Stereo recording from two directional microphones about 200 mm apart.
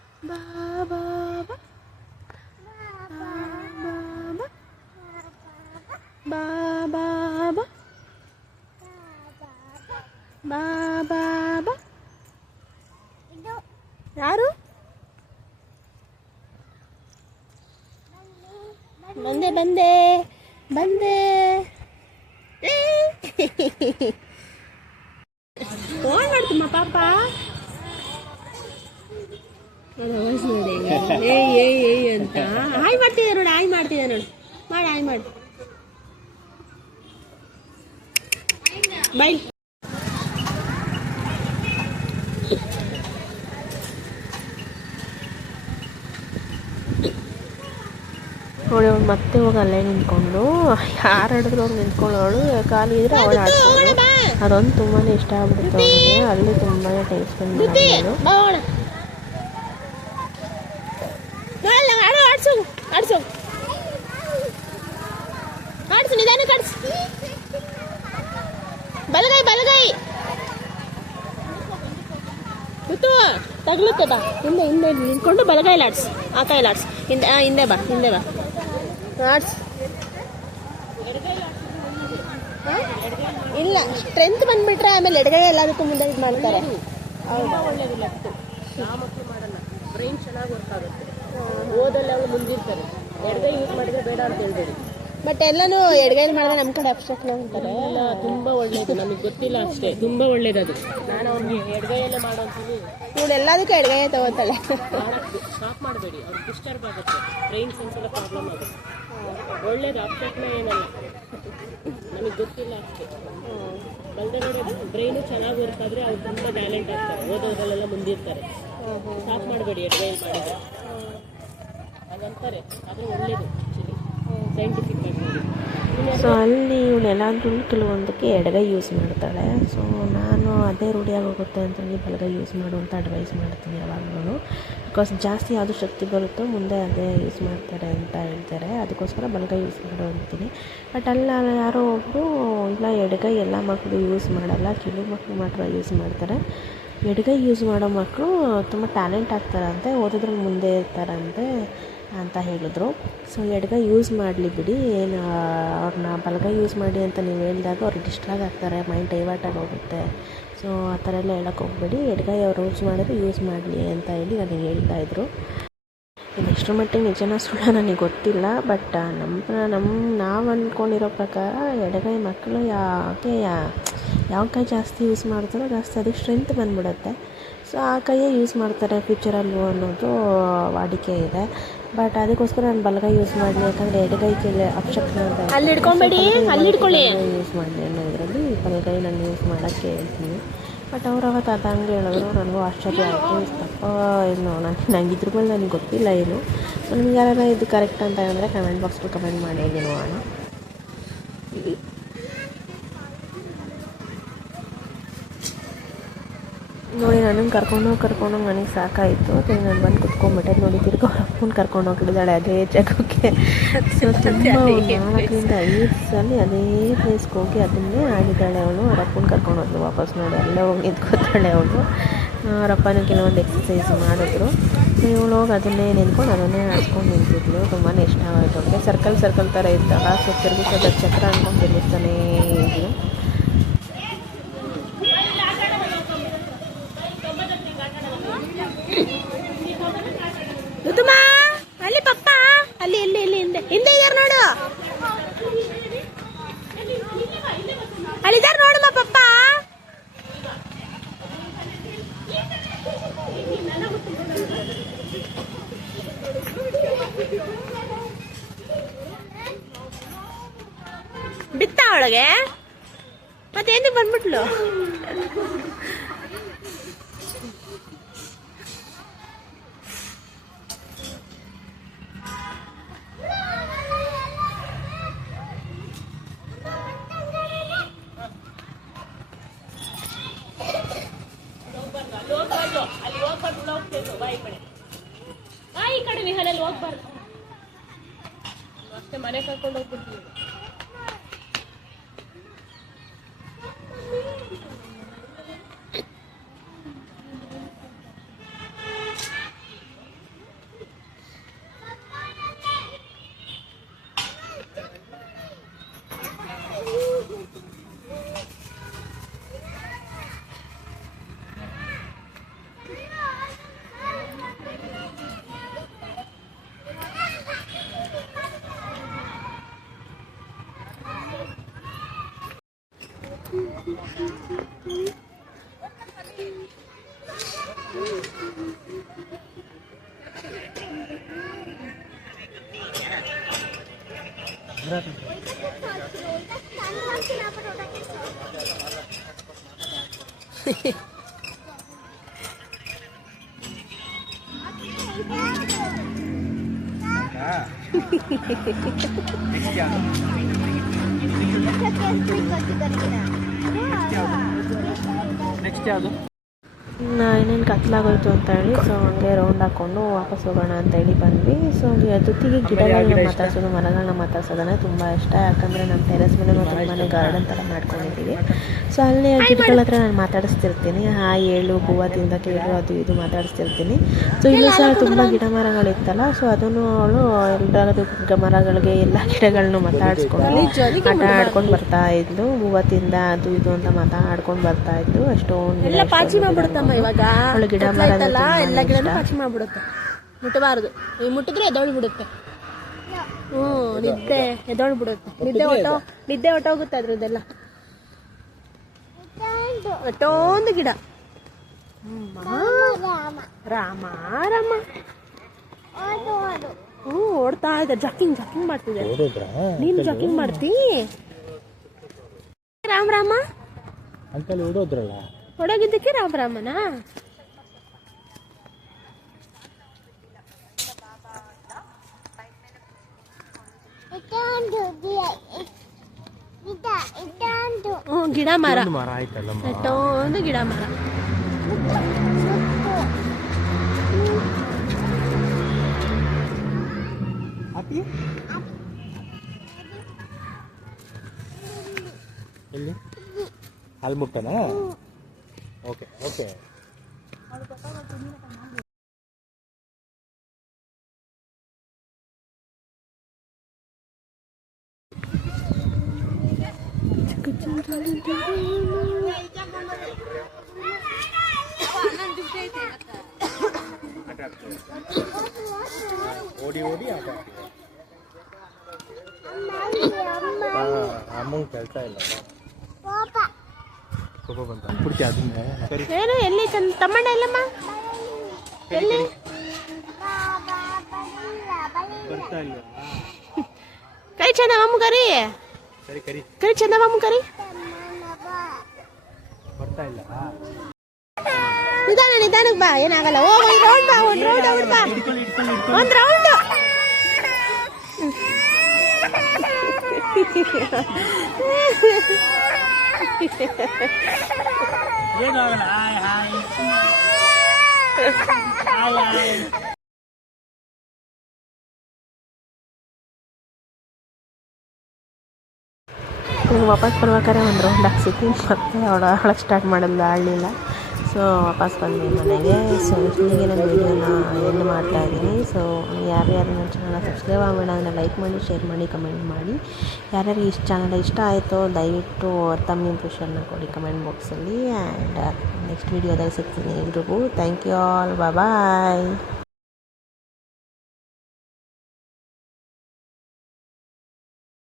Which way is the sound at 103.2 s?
15° left (ahead or behind).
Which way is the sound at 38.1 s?
45° left (ahead or behind).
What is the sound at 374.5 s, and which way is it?
A woman's voice, 15° left (ahead or behind).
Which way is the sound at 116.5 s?
30° left (ahead or behind).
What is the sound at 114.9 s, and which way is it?
Speech, 30° left (ahead or behind).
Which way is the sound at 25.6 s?
40° left (ahead or behind).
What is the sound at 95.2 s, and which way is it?
Speech, 20° left (ahead or behind).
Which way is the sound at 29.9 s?
35° left (ahead or behind).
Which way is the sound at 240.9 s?
10° left (ahead or behind).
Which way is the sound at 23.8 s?
60° left (ahead or behind).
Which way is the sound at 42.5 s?
30° left (ahead or behind).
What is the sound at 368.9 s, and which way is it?
A woman's voice, 5° left (ahead or behind).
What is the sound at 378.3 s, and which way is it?
A woman's voice, 5° left (ahead or behind).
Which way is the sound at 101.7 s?
20° left (ahead or behind).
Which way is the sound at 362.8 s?
10° left (ahead or behind).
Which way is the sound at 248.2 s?
10° left (ahead or behind).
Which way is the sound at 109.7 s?
30° left (ahead or behind).